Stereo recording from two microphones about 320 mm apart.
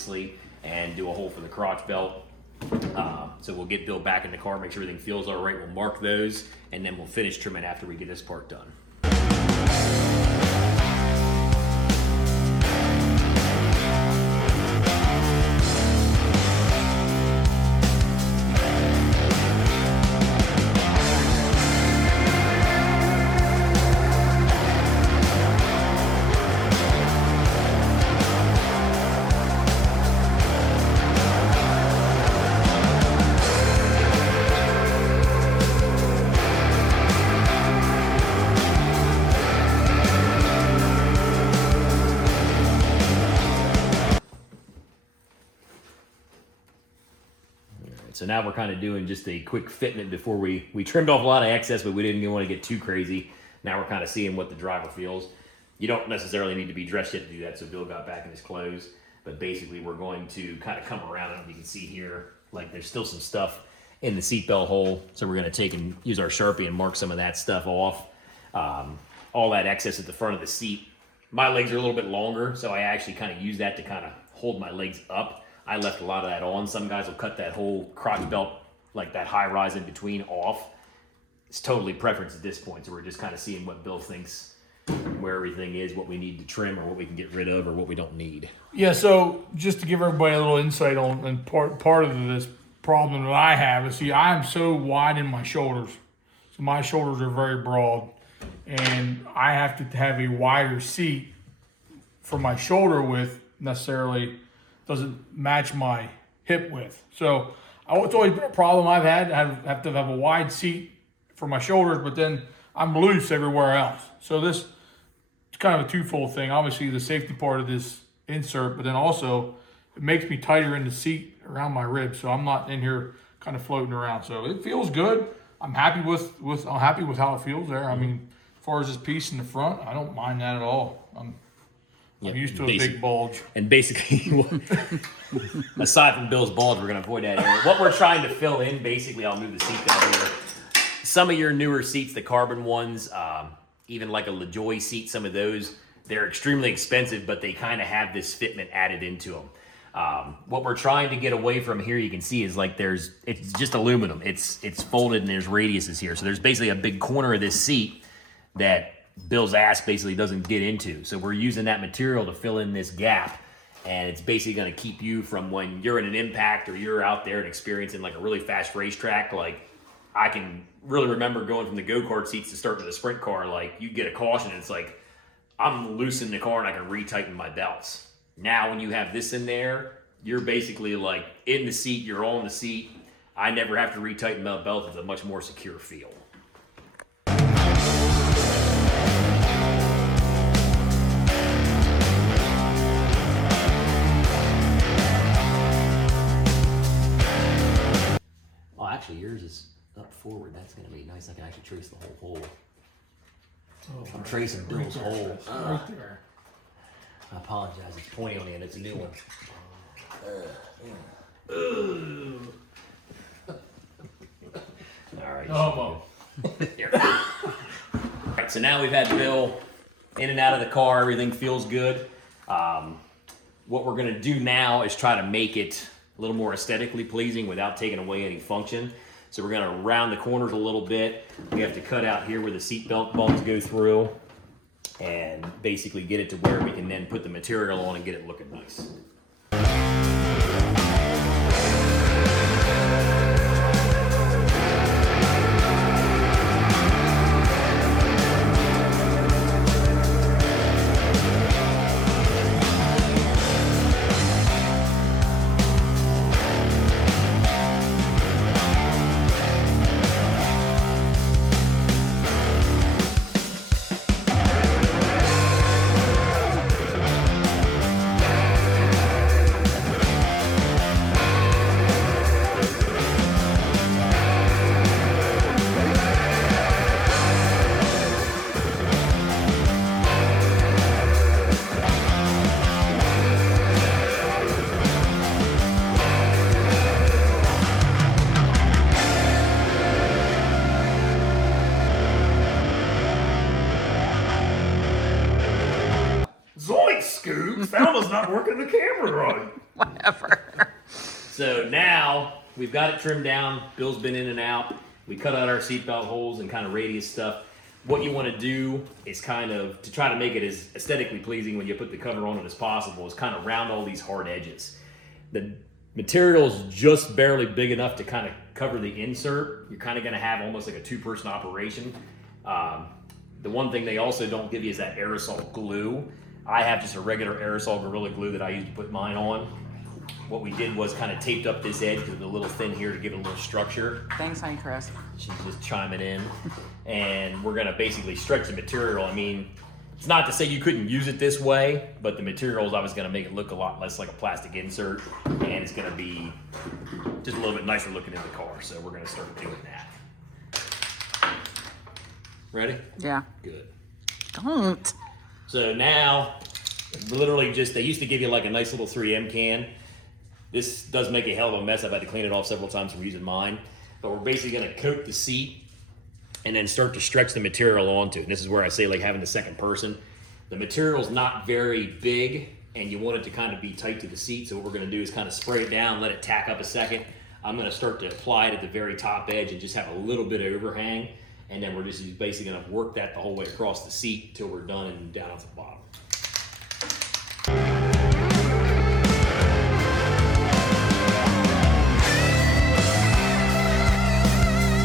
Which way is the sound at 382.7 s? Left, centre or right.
Right.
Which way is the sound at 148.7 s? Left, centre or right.
Centre.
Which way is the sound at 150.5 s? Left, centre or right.
Centre.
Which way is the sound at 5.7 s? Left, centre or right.
Centre.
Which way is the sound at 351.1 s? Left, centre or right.
Centre.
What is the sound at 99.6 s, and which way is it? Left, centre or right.
A man's voice, centre.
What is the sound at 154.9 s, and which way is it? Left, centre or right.
Speech, centre.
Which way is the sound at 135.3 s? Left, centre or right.
Centre.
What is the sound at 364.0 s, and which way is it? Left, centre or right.
Speech, centre.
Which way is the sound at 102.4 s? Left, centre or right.
Centre.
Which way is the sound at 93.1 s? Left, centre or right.
Centre.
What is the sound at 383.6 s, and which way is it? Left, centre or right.
Speech, centre.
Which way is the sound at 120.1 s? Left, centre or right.
Centre.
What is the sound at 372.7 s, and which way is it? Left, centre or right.
Speech, centre.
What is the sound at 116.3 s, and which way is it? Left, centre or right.
Speech, centre.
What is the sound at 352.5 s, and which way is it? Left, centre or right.
Speech, centre.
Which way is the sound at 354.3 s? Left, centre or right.
Centre.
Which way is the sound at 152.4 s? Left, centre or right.
Centre.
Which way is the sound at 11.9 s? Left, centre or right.
Centre.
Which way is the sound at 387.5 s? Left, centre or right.
Centre.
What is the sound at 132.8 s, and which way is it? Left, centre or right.
Speech, centre.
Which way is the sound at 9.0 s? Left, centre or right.
Centre.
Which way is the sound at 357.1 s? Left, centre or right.
Centre.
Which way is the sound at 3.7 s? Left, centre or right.
Centre.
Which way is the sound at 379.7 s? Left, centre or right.
Centre.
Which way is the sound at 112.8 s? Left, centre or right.
Centre.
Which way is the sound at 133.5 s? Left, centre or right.
Left.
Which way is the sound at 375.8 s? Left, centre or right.
Right.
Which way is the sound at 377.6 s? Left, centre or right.
Right.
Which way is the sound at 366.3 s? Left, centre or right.
Centre.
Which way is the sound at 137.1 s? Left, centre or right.
Centre.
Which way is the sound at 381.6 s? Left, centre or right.
Centre.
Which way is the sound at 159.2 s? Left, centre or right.
Centre.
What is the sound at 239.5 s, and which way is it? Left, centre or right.
Music, centre.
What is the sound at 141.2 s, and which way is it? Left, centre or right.
Speech, centre.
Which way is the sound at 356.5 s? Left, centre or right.
Centre.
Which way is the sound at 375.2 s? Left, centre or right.
Centre.